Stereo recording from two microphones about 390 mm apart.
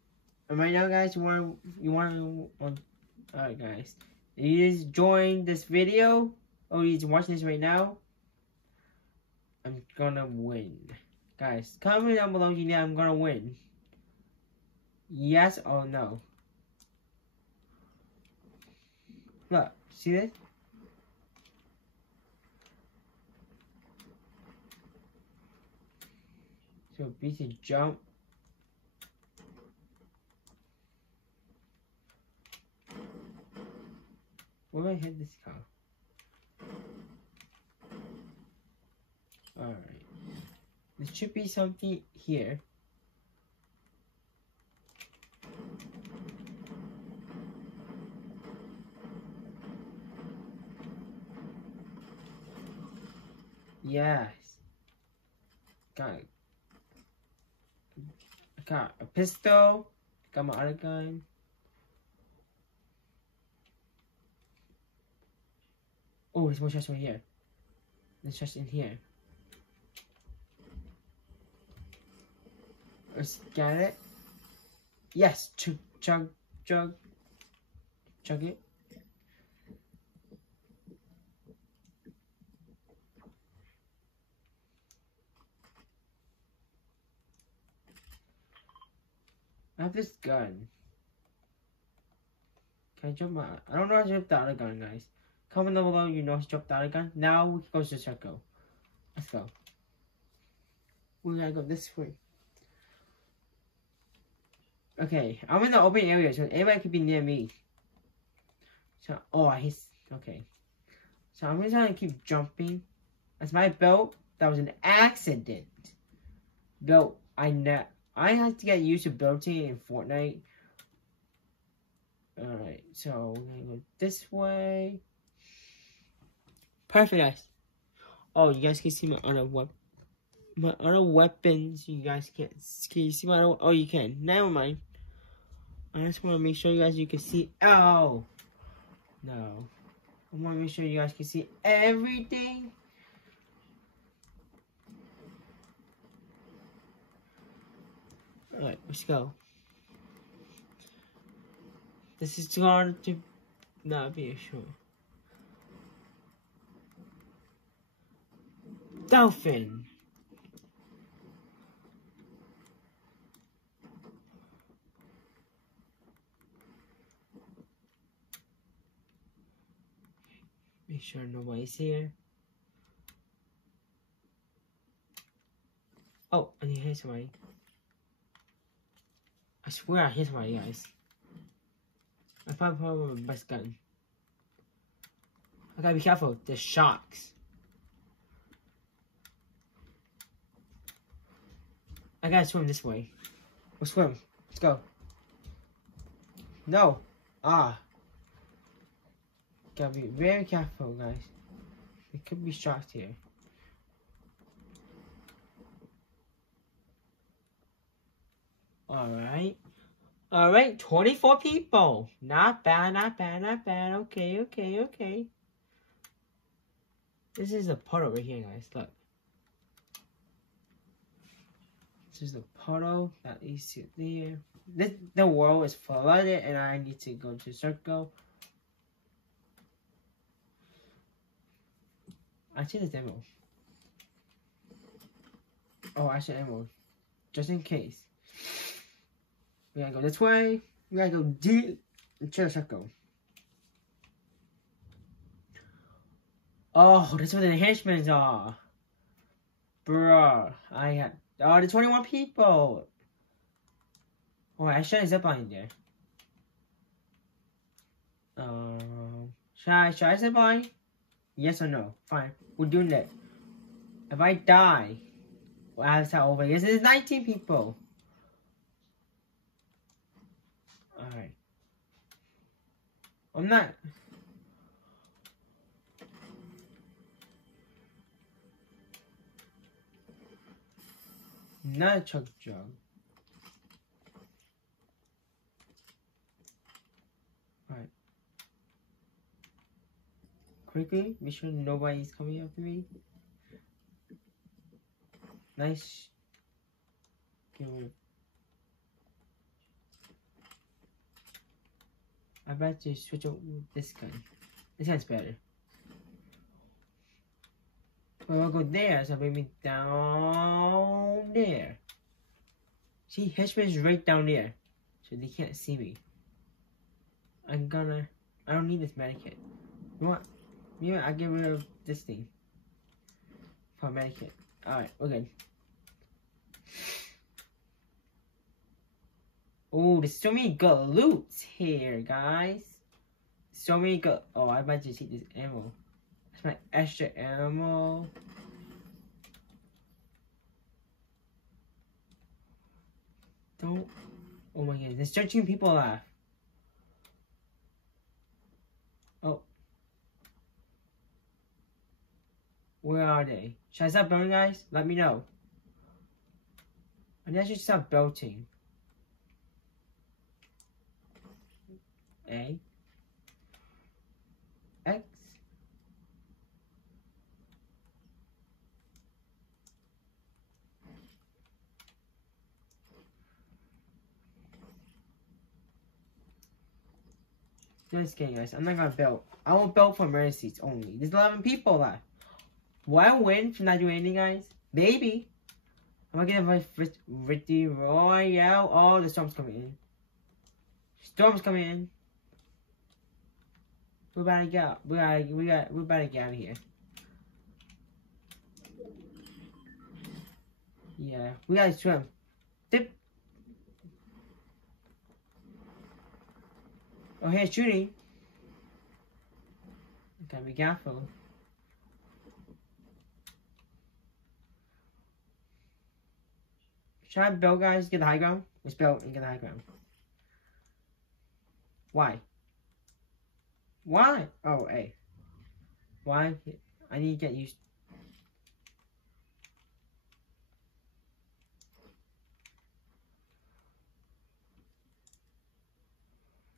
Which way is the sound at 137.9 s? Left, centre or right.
Left.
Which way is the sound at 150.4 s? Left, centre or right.
Centre.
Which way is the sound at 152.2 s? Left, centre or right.
Centre.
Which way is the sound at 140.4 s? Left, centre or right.
Left.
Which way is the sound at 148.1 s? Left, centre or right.
Centre.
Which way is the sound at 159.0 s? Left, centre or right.
Centre.